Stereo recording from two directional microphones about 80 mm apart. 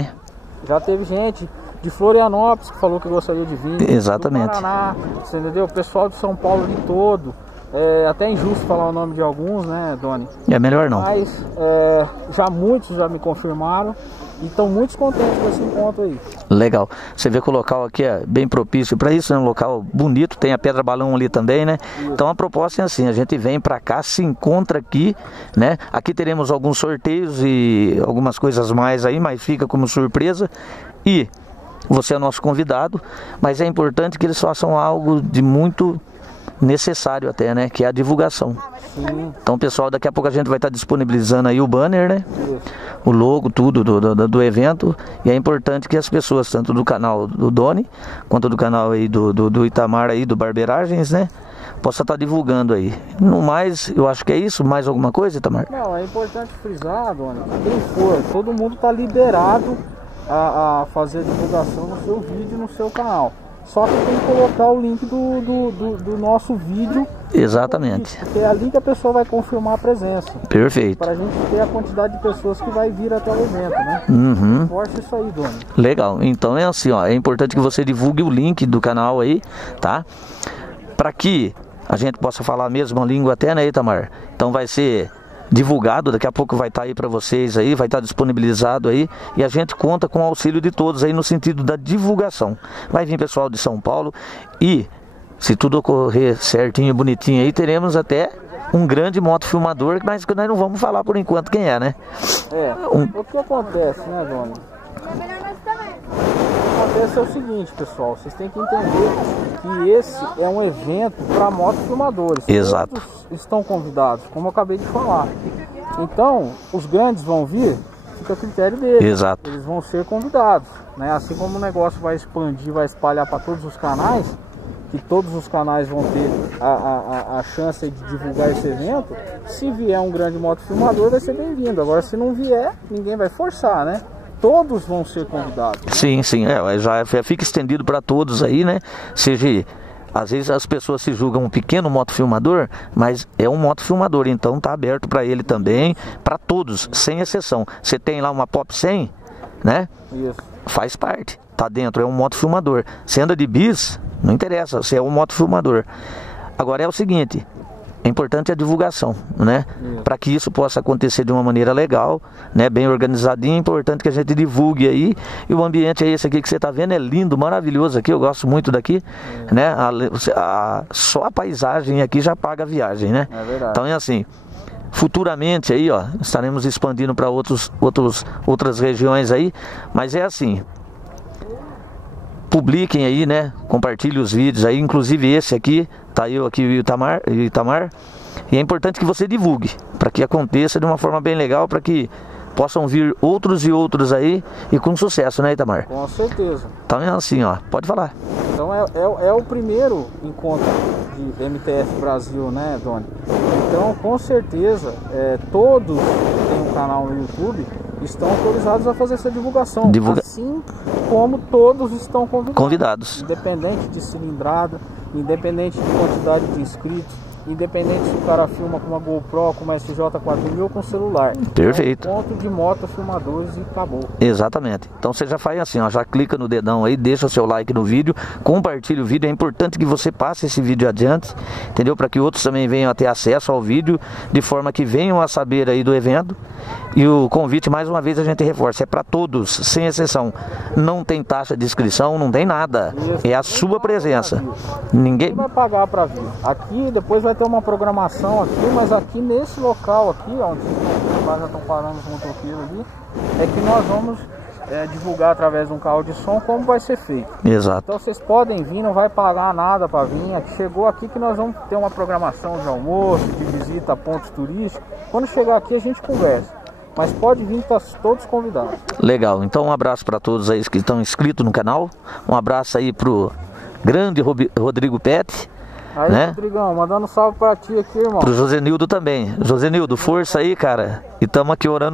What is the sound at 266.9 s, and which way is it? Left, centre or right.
Speech, left.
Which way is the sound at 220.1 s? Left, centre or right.
Left.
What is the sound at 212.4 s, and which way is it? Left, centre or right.
Speech, centre.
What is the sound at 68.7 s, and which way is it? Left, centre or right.
Speech, left.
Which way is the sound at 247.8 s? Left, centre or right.
Right.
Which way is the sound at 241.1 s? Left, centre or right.
Centre.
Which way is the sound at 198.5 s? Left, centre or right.
Left.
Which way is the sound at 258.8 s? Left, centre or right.
Left.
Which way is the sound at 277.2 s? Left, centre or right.
Left.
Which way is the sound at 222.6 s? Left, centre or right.
Left.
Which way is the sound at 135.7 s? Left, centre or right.
Centre.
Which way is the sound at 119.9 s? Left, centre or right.
Left.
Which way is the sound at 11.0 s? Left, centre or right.
Left.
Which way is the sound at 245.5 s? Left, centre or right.
Left.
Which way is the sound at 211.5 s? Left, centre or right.
Left.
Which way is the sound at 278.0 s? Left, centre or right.
Centre.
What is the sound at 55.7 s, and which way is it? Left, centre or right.
Speech, left.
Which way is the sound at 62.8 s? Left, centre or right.
Left.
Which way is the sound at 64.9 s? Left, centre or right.
Left.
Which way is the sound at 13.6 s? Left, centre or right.
Left.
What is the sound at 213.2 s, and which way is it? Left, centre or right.
Speech, left.